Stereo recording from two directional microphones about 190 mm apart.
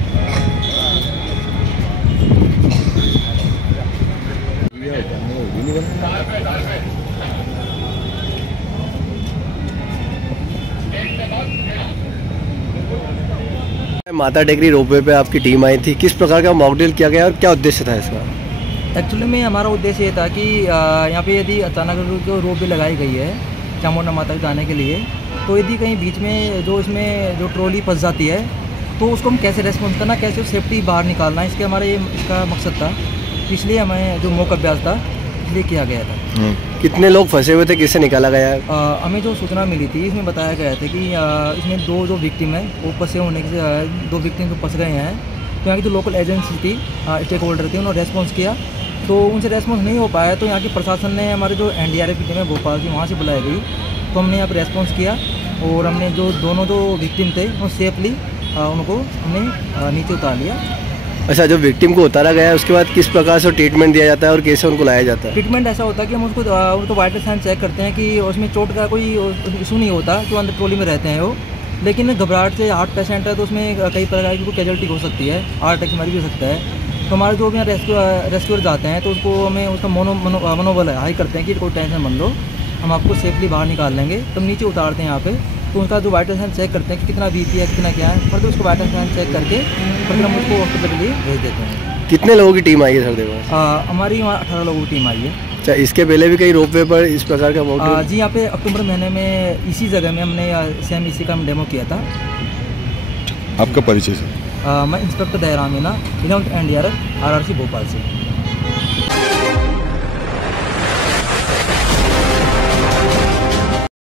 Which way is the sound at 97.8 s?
20° left (ahead or behind).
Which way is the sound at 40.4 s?
20° left (ahead or behind).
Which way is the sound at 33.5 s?
20° left (ahead or behind).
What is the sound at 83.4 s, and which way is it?
Speech, 20° left (ahead or behind).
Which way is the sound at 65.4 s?
25° left (ahead or behind).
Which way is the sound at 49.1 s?
45° left (ahead or behind).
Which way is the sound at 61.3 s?
10° right (ahead or behind).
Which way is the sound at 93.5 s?
20° left (ahead or behind).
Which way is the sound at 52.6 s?
20° left (ahead or behind).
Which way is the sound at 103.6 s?
40° left (ahead or behind).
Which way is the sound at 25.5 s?
20° left (ahead or behind).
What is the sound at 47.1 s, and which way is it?
Speech, 20° left (ahead or behind).